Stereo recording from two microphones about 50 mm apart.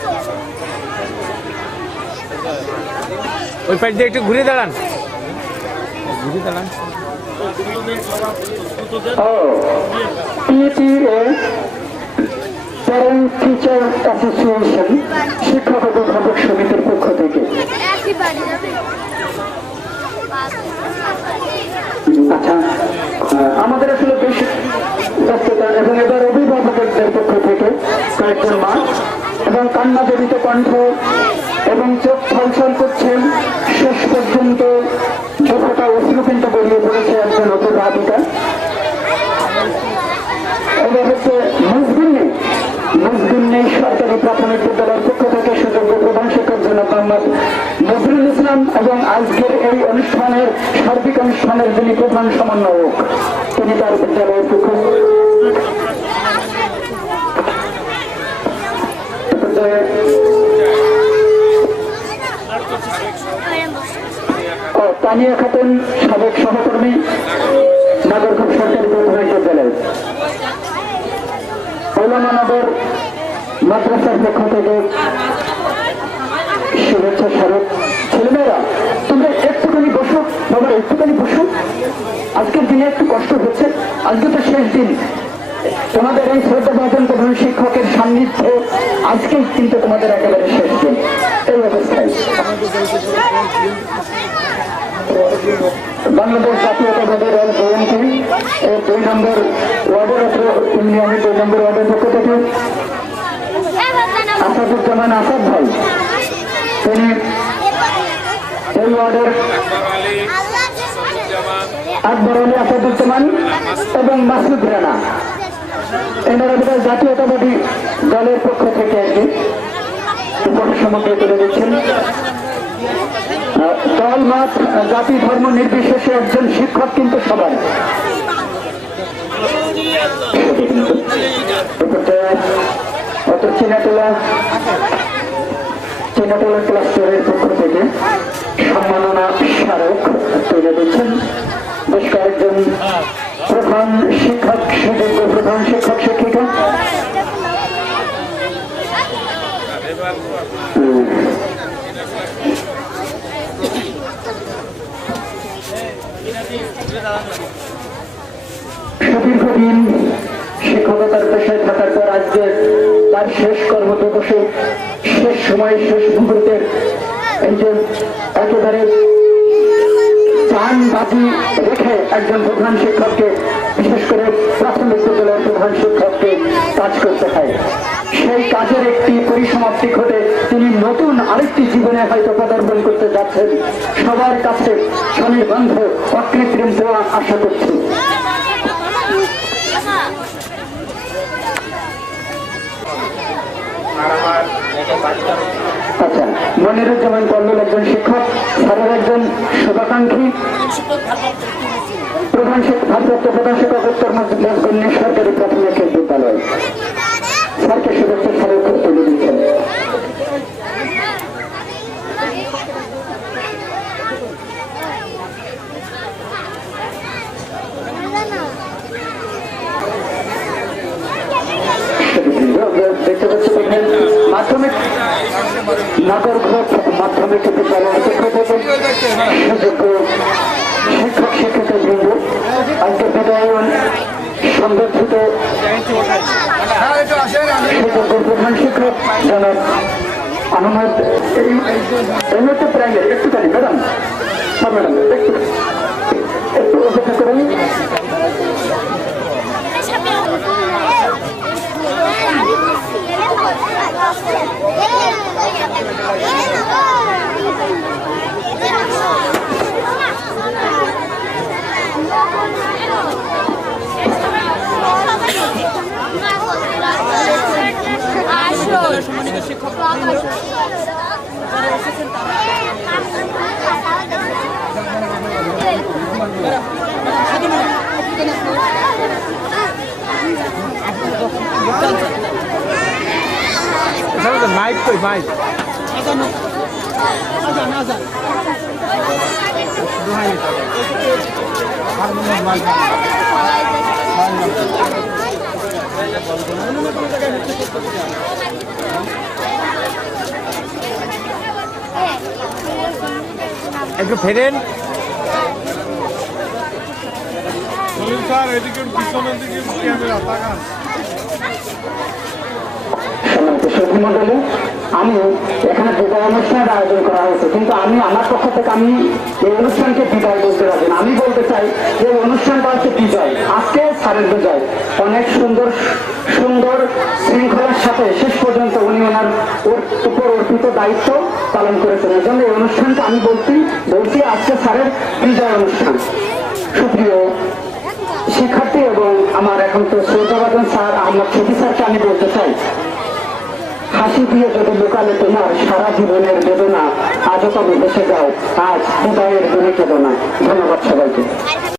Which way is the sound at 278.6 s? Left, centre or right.
Left.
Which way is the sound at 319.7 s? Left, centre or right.
Centre.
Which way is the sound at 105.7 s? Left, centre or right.
Left.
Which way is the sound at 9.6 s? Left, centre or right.
Centre.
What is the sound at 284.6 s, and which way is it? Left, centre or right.
Speech, centre.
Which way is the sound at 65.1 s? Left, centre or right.
Centre.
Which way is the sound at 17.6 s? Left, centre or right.
Left.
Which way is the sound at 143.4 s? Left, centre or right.
Centre.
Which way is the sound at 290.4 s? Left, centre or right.
Centre.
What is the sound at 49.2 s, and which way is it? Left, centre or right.
A man's voice, centre.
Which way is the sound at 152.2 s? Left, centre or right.
Centre.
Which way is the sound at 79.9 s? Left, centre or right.
Centre.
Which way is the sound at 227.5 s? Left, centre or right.
Centre.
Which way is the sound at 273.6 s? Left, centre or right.
Left.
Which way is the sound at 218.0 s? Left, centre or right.
Left.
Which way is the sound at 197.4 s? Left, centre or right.
Centre.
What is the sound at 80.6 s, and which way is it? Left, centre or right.
Speech, centre.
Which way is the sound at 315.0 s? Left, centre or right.
Centre.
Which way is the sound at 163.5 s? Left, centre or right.
Centre.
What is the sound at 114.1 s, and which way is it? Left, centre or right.
A man's voice, centre.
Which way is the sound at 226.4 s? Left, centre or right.
Left.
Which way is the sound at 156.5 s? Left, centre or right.
Centre.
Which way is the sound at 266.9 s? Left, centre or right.
Centre.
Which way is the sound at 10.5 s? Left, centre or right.
Centre.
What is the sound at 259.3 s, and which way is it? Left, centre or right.
Chop, centre.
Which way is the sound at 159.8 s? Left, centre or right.
Centre.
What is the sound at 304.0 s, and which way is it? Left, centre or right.
Speech, centre.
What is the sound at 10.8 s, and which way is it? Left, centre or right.
Speech, centre.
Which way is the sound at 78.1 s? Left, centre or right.
Centre.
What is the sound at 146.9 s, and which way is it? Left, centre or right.
Chatter, centre.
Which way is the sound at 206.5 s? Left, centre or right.
Centre.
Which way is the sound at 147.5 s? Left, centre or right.
Left.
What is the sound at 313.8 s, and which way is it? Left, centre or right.
A man's voice, centre.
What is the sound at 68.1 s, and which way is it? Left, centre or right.
A man's voice, centre.